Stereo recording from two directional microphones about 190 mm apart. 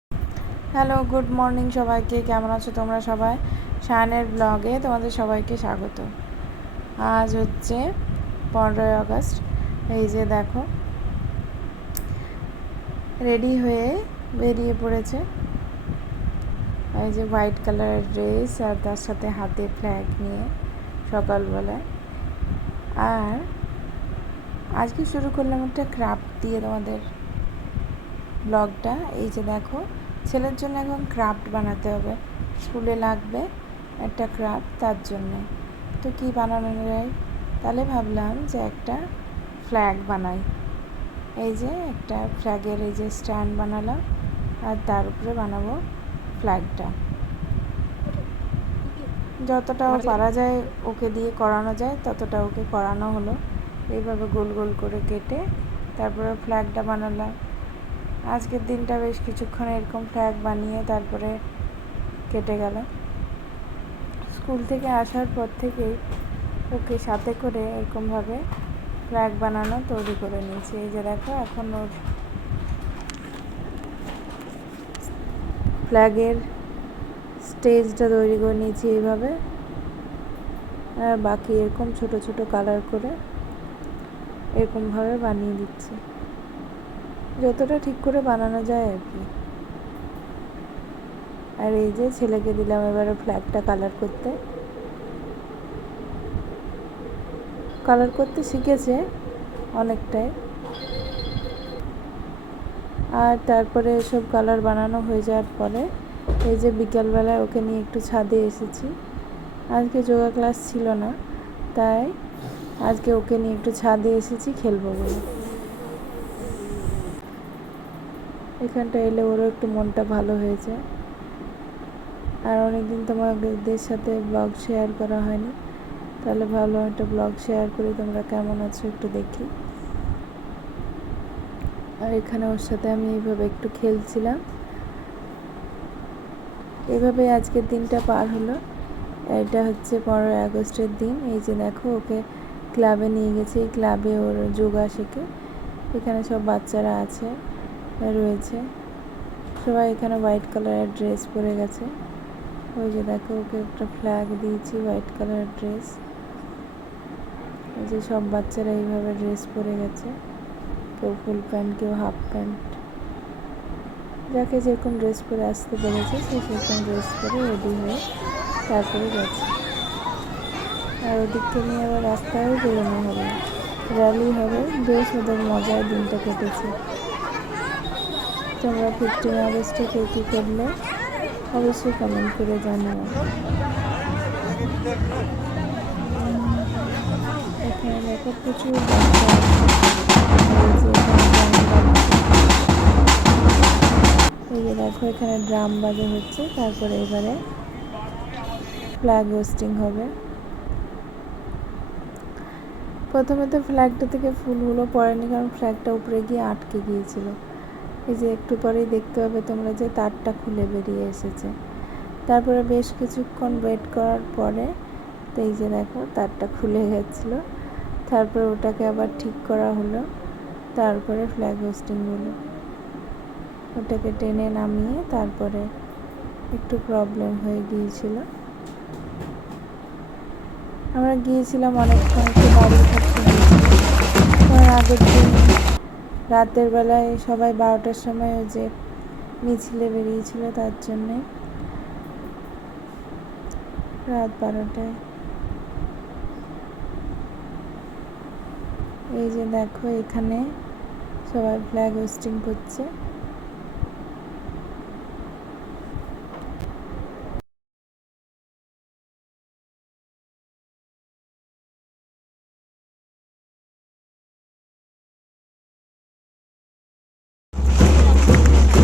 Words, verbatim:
Hello, good morning সবাইকে। কেমন আছো তোমরা সবাই? শানের ব্লগে তোমাদের সবাইকে স্বাগত। আজ হচ্ছে পনেরোই আগস্ট। এই যে দেখো রেডি হয়ে বেরিয়ে পড়েছে। এই যে হোয়াইট কালারের ড্রেস আর তার সাথে হাতে ফ্ল্যাগ নিয়ে সকালবেলায়। আর আজকে শুরু করলাম একটা ক্রাফট দিয়ে তোমাদের ব্লগটা। এই যে দেখো ছেলের জন্য এখন ক্রাফট বানাতে হবে, স্কুলে লাগবে একটা ক্রাফট, তার জন্যে তো কি বানানো যায়। তাহলে ভাবলাম যে একটা ফ্ল্যাগ বানাই। এই যে একটা ফ্ল্যাগের এই যে স্ট্যান্ড বানালাম আর তার উপরে বানাবো ফ্ল্যাগটা। যতটাও পারা যায় ওকে দিয়ে করানো যায় ততটা ওকে করানো হলো। এইভাবে গোল গোল করে কেটে তারপরে ফ্ল্যাগটা বানালাম। আজকের দিনটা বেশ কিছুক্ষণ এরকম ফ্ল্যাগ বানিয়ে তারপরে কেটে গেল। স্কুল থেকে আসার পর থেকেই ওকে সাথে করে এরকমভাবে ফ্ল্যাগ বানানো তৈরি করে নিয়েছি। এই যে দেখো এখন ওর ফ্ল্যাগের স্টেজটা তৈরি করে নিয়েছি এইভাবে, আর বাকি এরকম ছোট ছোট কালার করে এরকমভাবে বানিয়ে দিচ্ছি, যতটা ঠিক করে বানানো যায় আর কি। আর এই যে ছেলেকে দিলাম এবারে ফ্ল্যাগটা কালার করতে। কালার করতে শিখেছে অনেকটাই। আর তারপরে এসব কালার বানানো হয়ে যাওয়ার পরে এই যে বিকালবেলায় ওকে নিয়ে একটু ছাদে এসেছি। আজকে যোগা ক্লাস ছিল না, তাই আজকে ওকে নিয়ে একটু ছাদে এসেছি খেলবো বলে। এখানটা এলে ওরও একটু মনটা ভালো হয়েছে। আর অনেকদিন তোমাদের সাথে ব্লগ শেয়ার করা হয়নি, তাহলে ভাবলাম একটা ব্লগ শেয়ার করি, তোমরা কেমন আছো একটু দেখি। আর এখানে ওর সাথে আমি এইভাবে একটু খেলছিলাম। এভাবে আজকের দিনটা পার হলো। এটা হচ্ছে পনেরোই আগস্টের দিন। এই যে দেখো ওকে ক্লাবে নিয়ে গেছে। এই ক্লাবে ওর যোগা শেখে। এখানে সব বাচ্চারা আছে রয়েছে, সবাই এখানে হোয়াইট কালারের ড্রেস পরে গেছে। ওই যে দেখো ওকে একটা ফ্ল্যাগ দিয়েছি, হোয়াইট কালারের ড্রেস। এই যে সব বাচ্চারা এইভাবে ড্রেস পরে গেছে, কেউ ফুল প্যান্ট, কেউ হাফ প্যান্ট, যাকে যেরকম ড্রেস পরে আসতে পেরেছে সে সেরকম ড্রেস পরে রেডি হয়ে তারপরে গেছে। আর ওদিককে নিয়ে আবার রাস্তায়ও বেরোনো হবে, র্যালি হবে। বেশ ওদের মজায় দিনটা কেটেছে। তোমরা ফিফটিন আগস্টে কে কী করলে অবশ্যই কমেন্ট করে জানিও। এখানে দেখো প্রচুর এই যে দেখো এখানে ড্রাম বাজে হচ্ছে। তারপরে এবারে ফ্ল্যাগ হোস্টিং হবে। প্রথমে তো ফ্ল্যাগটা থেকে ফুলগুলো পড়েনি, কারণ ফ্ল্যাগটা উপরে গিয়ে আটকে গিয়েছিল। এই যে একটু পরেই দেখতে পাবে তোমরা যে তারটা খুলে বেরিয়ে এসেছে। তারপরে বেশ কিছুক্ষণ ওয়েট করার পরে তো এই যে দেখো তারটা খুলে গেছিলো। তারপরে ওটাকে আবার ঠিক করা হলো, তারপরে ফ্ল্যাগ হোস্টিং হলো। ওটাকে টেনে নামিয়ে তারপরে একটু প্রবলেম হয়ে গিয়েছিল। আমরা গিয়েছিলাম অনেকক্ষণ, একটু দাঁড়িয়ে থাকতে গিয়েছিলাম। কারণ আগের দিন রাতের বেলায় সবাই বারোটার সময় যে মিছিলে বেরিয়েছিল, তার জন্যে রাত বারোটায়। এই যে দেখো এখানে সবাই ফ্ল্যাগ হোস্টিং করছে।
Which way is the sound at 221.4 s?
20° right (ahead or behind).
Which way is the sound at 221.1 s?
10° right (ahead or behind).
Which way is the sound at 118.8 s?
15° right (ahead or behind).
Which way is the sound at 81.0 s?
20° right (ahead or behind).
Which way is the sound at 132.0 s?
20° right (ahead or behind).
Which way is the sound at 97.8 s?
20° right (ahead or behind).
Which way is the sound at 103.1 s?
20° right (ahead or behind).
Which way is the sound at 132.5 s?
20° right (ahead or behind).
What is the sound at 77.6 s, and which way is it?
Speech, 20° right (ahead or behind).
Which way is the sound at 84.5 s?
15° right (ahead or behind).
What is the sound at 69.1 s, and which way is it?
Speech, 15° right (ahead or behind).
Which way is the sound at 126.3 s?
15° right (ahead or behind).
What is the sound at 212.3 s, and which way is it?
A woman's voice, 20° right (ahead or behind).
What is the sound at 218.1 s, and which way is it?
Speech, 15° right (ahead or behind).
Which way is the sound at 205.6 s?
20° right (ahead or behind).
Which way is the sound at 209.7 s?
20° right (ahead or behind).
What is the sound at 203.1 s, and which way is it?
A woman's voice, 20° right (ahead or behind).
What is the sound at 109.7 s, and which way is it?
Speech, 20° right (ahead or behind).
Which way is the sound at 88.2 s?
20° right (ahead or behind).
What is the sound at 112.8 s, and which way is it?
Speech, 20° right (ahead or behind).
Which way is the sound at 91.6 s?
20° right (ahead or behind).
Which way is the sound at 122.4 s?
15° right (ahead or behind).